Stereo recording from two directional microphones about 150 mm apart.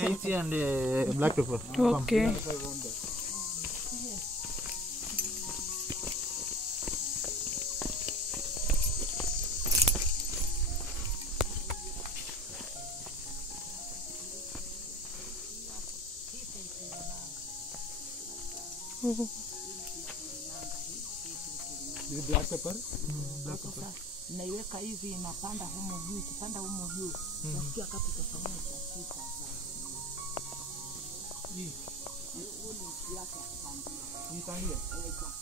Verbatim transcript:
Spicy and uh, black pepper. Okay. Oh. This is black pepper. Mm, black pepper. Naiweka hivi napanda humo juu, kupanda humo juu. Nasikia kati kafanya sasa. Hii. Hii. Hii tangia.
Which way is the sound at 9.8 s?
45° right (ahead or behind).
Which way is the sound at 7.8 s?
5° right (ahead or behind).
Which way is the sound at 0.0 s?
Centre (ahead or behind).